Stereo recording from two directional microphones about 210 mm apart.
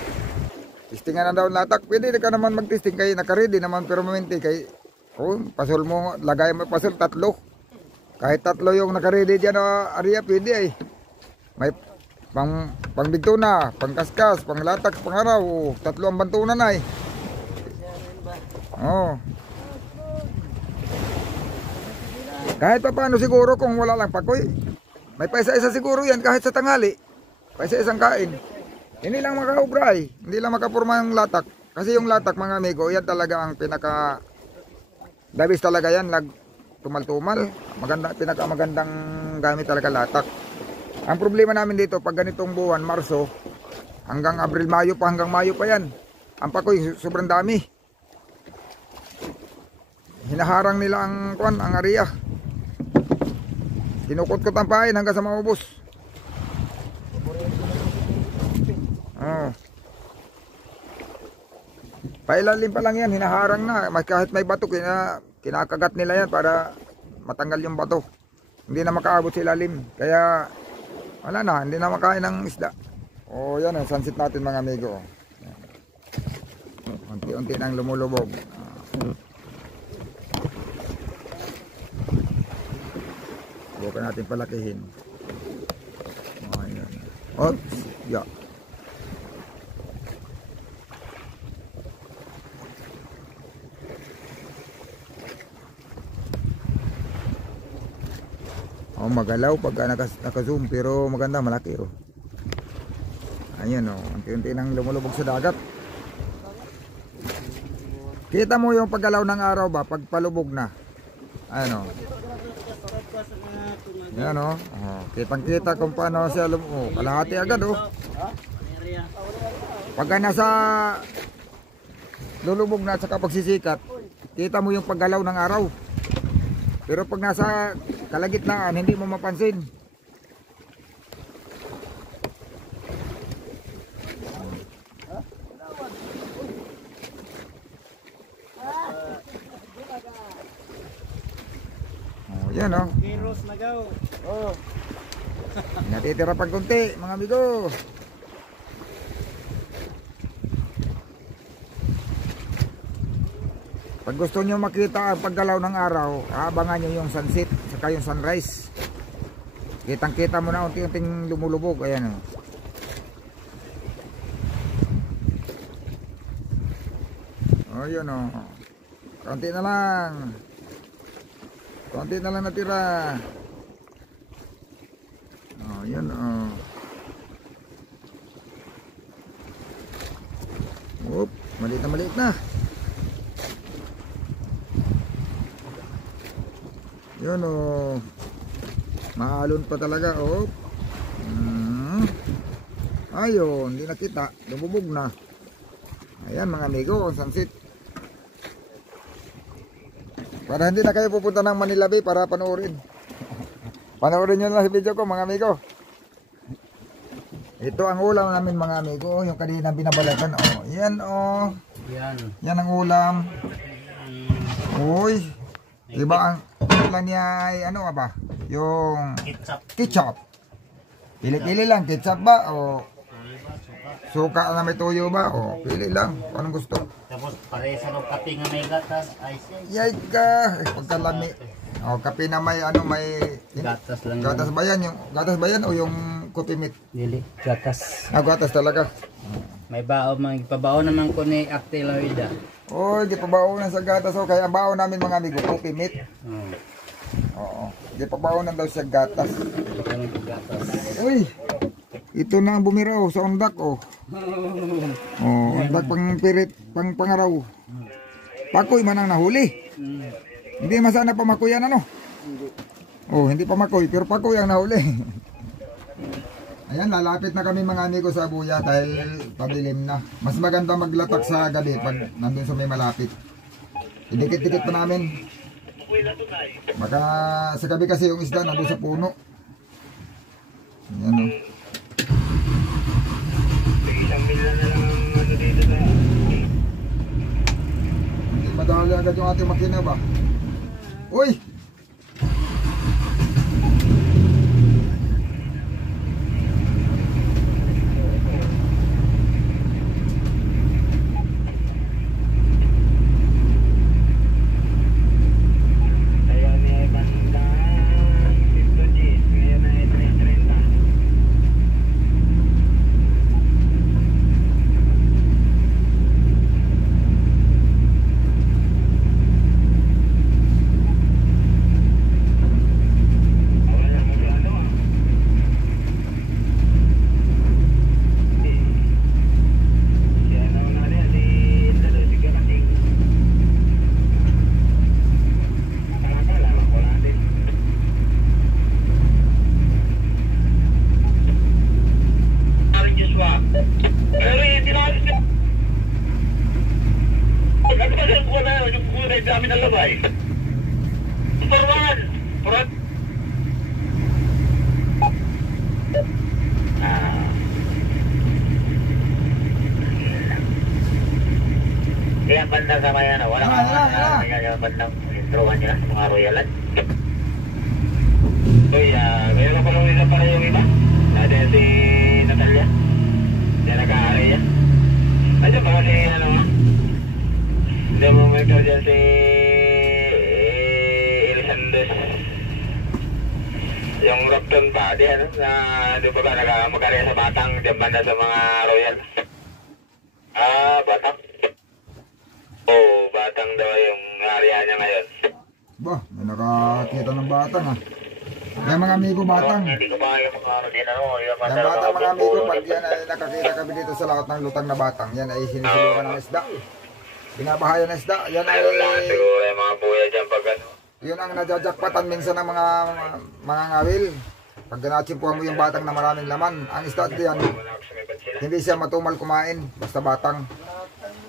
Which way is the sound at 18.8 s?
10° left (ahead or behind).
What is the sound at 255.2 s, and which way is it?
Speech, 35° left (ahead or behind).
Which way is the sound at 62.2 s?
5° left (ahead or behind).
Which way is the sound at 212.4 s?
30° left (ahead or behind).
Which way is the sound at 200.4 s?
20° left (ahead or behind).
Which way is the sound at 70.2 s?
5° right (ahead or behind).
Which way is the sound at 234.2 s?
15° left (ahead or behind).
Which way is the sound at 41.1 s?
5° right (ahead or behind).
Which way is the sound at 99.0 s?
20° left (ahead or behind).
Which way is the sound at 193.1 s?
20° left (ahead or behind).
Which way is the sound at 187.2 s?
20° left (ahead or behind).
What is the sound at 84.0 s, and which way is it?
Speech, 5° left (ahead or behind).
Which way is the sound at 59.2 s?
Centre (ahead or behind).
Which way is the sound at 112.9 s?
50° left (ahead or behind).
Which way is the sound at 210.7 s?
10° left (ahead or behind).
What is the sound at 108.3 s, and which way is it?
Speech, 10° left (ahead or behind).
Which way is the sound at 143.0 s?
60° left (ahead or behind).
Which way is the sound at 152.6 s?
55° right (ahead or behind).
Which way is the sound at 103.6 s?
15° left (ahead or behind).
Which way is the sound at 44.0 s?
Centre (ahead or behind).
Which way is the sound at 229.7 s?
25° left (ahead or behind).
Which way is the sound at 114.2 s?
10° left (ahead or behind).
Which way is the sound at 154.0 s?
10° left (ahead or behind).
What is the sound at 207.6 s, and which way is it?
Speech, 10° left (ahead or behind).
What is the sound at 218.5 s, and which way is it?
Speech, 30° left (ahead or behind).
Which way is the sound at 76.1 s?
50° right (ahead or behind).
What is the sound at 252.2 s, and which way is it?
Speech, 40° left (ahead or behind).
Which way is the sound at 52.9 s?
Centre (ahead or behind).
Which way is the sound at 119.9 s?
5° left (ahead or behind).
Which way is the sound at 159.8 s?
5° left (ahead or behind).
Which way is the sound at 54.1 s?
5° left (ahead or behind).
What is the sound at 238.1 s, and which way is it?
A man's voice, 35° left (ahead or behind).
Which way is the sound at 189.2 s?
20° left (ahead or behind).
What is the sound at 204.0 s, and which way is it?
A man's voice, 15° left (ahead or behind).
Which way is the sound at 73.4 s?
10° left (ahead or behind).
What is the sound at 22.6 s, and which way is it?
Speech, 10° left (ahead or behind).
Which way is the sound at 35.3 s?
5° right (ahead or behind).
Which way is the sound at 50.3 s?
Centre (ahead or behind).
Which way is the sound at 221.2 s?
30° left (ahead or behind).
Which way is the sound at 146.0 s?
10° left (ahead or behind).